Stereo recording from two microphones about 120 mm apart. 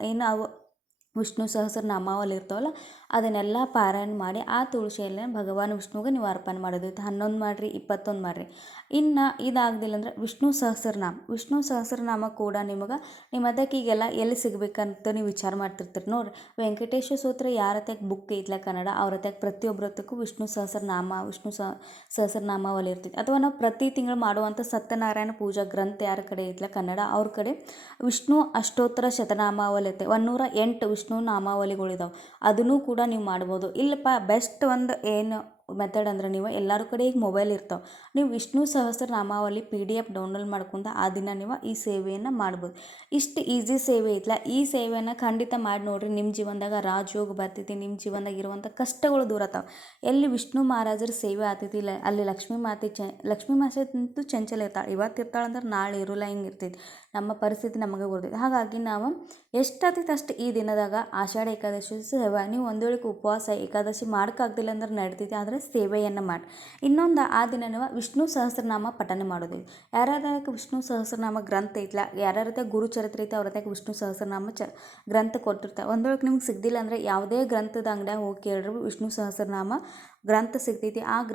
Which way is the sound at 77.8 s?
50° left (ahead or behind).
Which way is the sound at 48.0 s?
55° left (ahead or behind).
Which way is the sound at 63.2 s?
55° left (ahead or behind).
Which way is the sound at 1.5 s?
45° left (ahead or behind).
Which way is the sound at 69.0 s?
40° left (ahead or behind).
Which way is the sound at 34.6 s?
20° left (ahead or behind).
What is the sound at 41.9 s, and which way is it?
A woman's voice, 35° left (ahead or behind).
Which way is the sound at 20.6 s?
35° left (ahead or behind).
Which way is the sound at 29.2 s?
35° left (ahead or behind).